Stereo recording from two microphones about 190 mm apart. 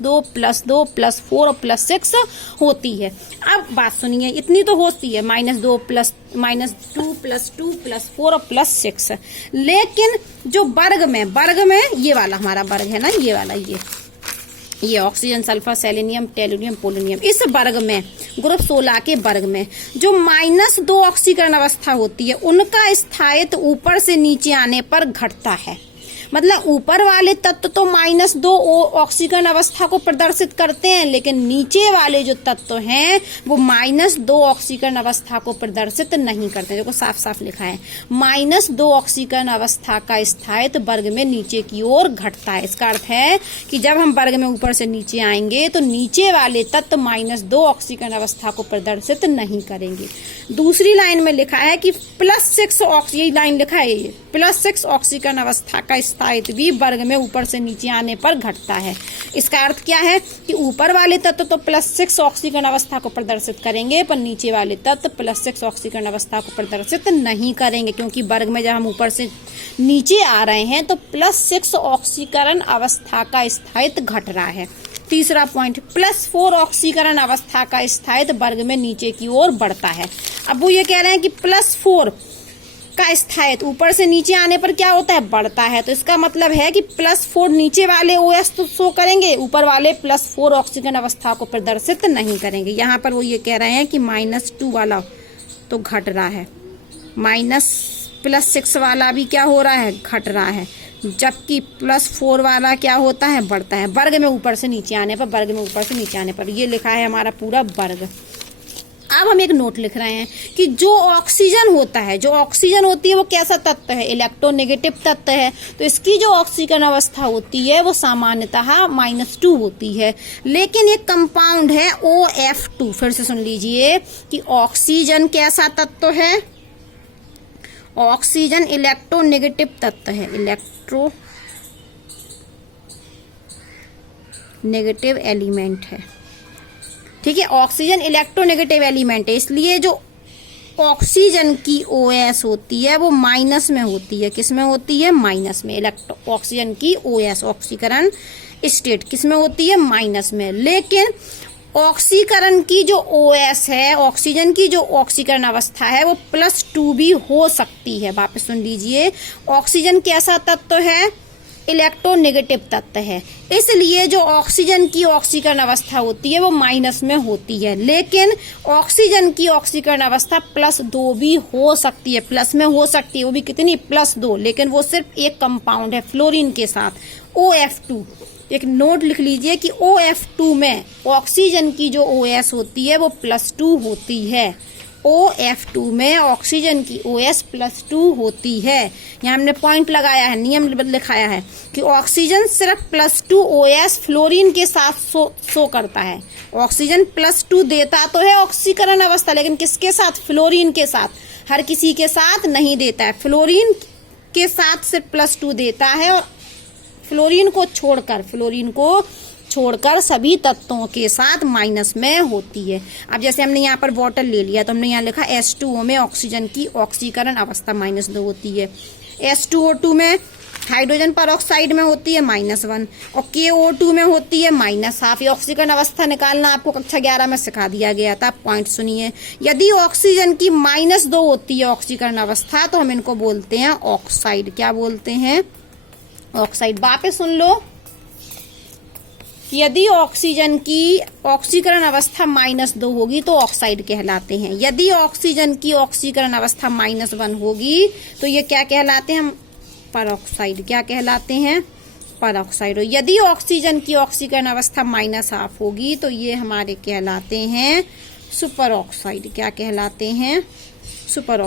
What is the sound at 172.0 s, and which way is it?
A woman's voice, 45° left (ahead or behind).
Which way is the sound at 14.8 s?
45° left (ahead or behind).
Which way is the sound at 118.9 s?
35° left (ahead or behind).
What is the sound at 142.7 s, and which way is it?
A woman's voice, 55° left (ahead or behind).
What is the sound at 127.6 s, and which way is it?
A woman's voice, 55° left (ahead or behind).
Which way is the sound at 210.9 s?
45° left (ahead or behind).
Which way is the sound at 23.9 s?
45° left (ahead or behind).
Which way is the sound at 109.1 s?
50° left (ahead or behind).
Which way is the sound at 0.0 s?
40° left (ahead or behind).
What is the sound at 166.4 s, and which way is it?
A woman's voice, 35° left (ahead or behind).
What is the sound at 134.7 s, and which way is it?
A woman's voice, 60° left (ahead or behind).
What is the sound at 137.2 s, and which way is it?
A woman's voice, 50° left (ahead or behind).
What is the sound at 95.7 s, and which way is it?
A woman's voice, 50° left (ahead or behind).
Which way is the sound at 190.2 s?
45° left (ahead or behind).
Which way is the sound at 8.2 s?
35° left (ahead or behind).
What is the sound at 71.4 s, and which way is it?
A woman's voice, 30° left (ahead or behind).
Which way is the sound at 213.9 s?
50° left (ahead or behind).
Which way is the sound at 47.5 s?
35° left (ahead or behind).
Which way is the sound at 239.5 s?
35° left (ahead or behind).